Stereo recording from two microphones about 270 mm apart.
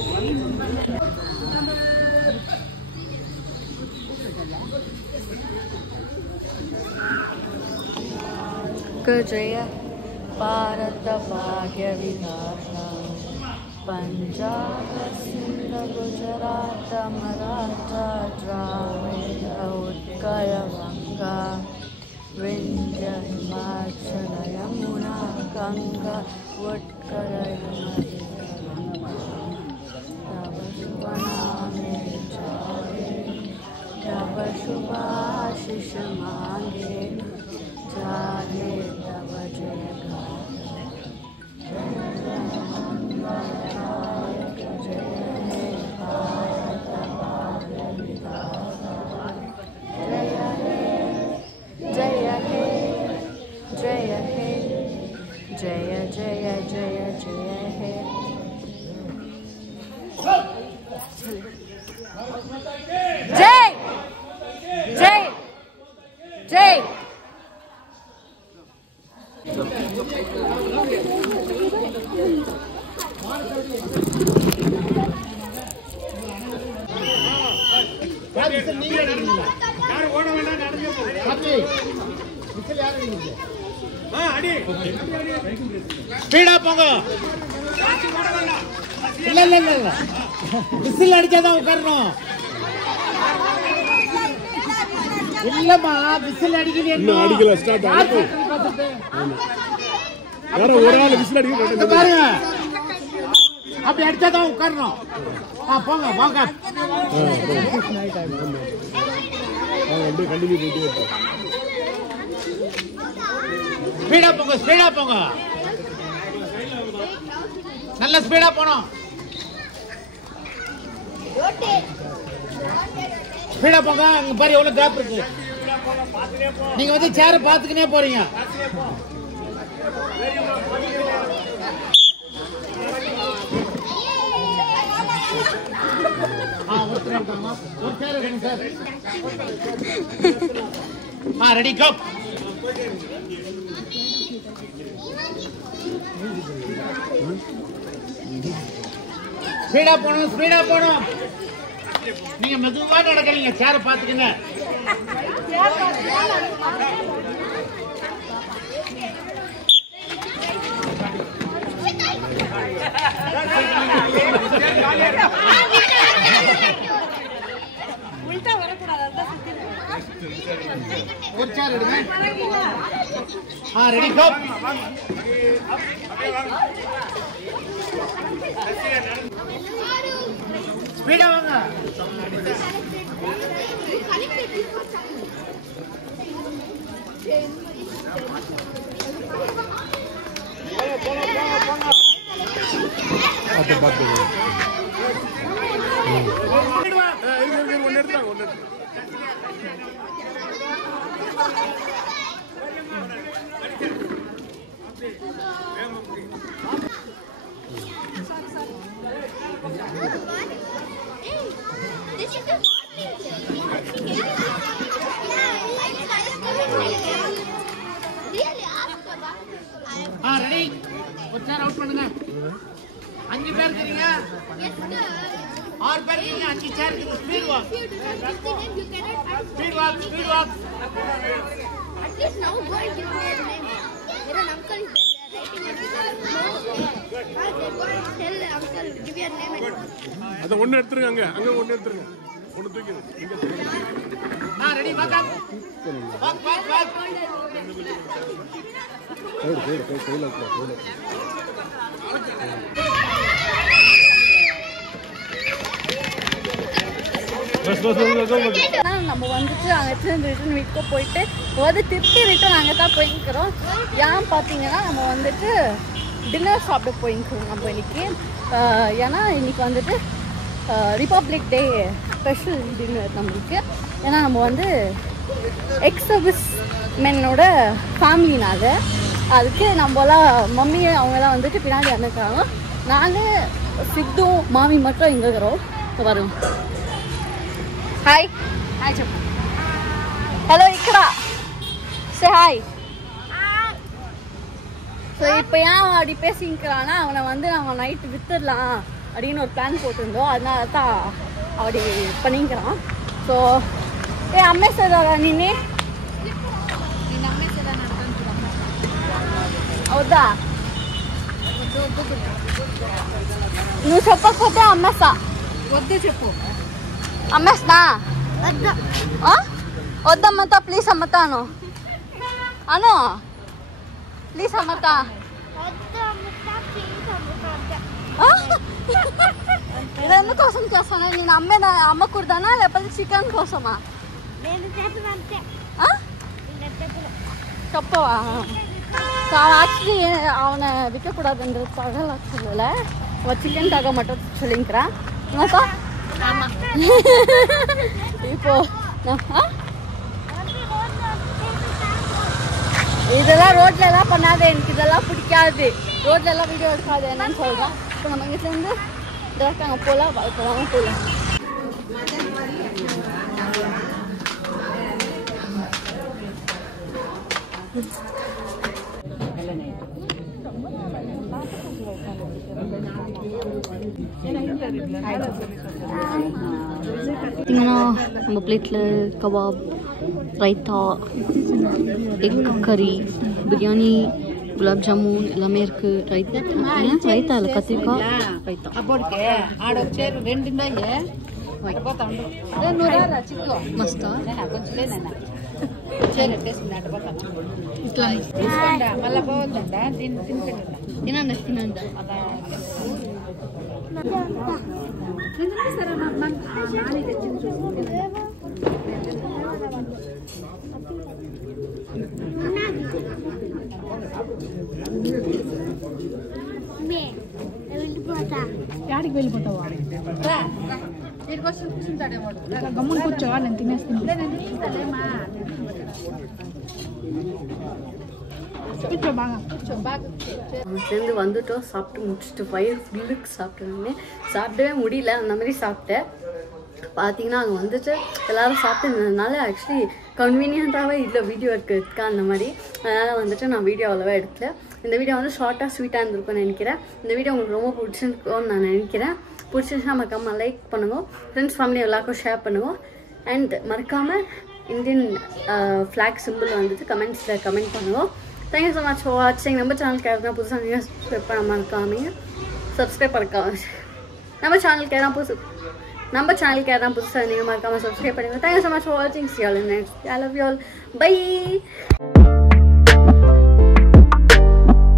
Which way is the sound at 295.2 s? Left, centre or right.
Centre.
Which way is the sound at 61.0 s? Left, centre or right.
Centre.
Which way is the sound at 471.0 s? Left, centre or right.
Centre.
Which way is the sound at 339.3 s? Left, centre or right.
Centre.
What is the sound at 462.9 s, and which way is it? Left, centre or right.
A woman's voice, centre.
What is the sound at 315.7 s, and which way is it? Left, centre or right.
Speech, left.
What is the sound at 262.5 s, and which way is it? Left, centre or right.
Speech, centre.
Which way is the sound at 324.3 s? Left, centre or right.
Centre.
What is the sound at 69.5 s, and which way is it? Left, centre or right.
Chatter, centre.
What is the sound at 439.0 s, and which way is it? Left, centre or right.
Speech, centre.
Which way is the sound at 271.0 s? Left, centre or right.
Centre.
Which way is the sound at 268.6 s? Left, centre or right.
Centre.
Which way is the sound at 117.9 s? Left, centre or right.
Right.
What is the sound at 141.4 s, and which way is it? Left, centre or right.
A man's voice, right.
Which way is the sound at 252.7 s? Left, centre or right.
Centre.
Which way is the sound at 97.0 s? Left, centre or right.
Right.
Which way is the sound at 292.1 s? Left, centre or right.
Centre.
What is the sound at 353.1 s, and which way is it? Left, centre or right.
Speech, centre.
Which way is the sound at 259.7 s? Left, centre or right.
Centre.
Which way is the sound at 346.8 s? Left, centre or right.
Centre.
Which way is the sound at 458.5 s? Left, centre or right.
Centre.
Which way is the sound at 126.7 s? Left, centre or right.
Right.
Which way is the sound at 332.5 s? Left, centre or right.
Centre.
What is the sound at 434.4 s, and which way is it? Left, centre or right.
Speech, centre.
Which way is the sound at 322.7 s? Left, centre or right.
Centre.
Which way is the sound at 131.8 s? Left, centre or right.
Right.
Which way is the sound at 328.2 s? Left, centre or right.
Centre.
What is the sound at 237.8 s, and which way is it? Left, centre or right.
Chatter, left.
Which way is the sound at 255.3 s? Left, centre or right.
Centre.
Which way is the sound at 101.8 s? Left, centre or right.
Centre.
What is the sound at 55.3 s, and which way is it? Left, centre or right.
Music, centre.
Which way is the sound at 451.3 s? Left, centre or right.
Centre.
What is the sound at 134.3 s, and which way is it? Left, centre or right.
Children playing, left.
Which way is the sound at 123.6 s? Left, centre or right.
Right.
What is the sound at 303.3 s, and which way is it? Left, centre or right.
A child's voice, centre.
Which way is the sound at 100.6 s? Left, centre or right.
Right.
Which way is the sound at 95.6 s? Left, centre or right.
Centre.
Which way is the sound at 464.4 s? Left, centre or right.
Centre.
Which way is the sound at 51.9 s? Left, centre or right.
Centre.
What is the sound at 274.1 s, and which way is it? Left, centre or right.
Speech, centre.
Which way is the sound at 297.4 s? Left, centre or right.
Centre.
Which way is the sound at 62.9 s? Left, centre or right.
Centre.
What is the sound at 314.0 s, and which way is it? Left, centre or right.
A woman's voice, centre.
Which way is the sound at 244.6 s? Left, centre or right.
Right.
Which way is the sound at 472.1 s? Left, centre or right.
Centre.